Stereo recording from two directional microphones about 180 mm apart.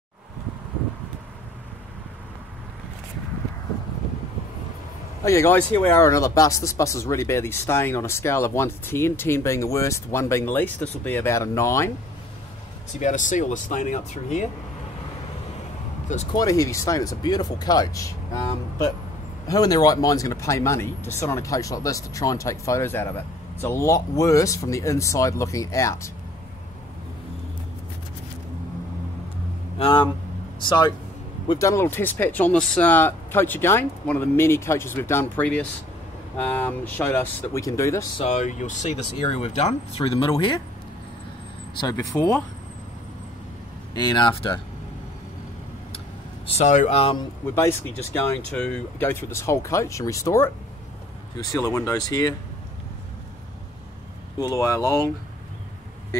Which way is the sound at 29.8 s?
25° left (ahead or behind).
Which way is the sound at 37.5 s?
15° left (ahead or behind).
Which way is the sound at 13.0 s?
45° left (ahead or behind).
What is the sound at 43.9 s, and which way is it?
Speech, 25° left (ahead or behind).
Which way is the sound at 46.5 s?
40° left (ahead or behind).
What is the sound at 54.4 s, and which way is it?
Speech, 15° left (ahead or behind).